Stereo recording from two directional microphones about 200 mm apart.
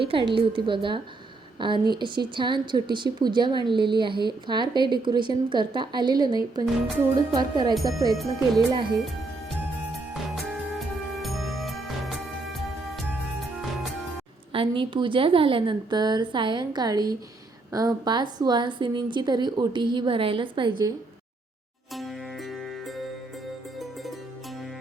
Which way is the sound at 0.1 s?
25° right (ahead or behind).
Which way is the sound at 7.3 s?
20° right (ahead or behind).